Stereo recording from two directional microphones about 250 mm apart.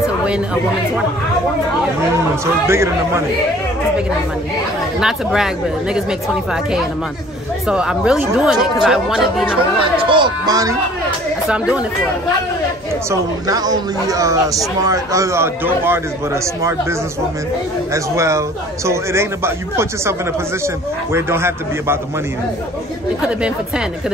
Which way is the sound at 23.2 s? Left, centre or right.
Centre.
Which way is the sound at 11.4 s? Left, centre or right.
Centre.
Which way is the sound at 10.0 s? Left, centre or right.
Centre.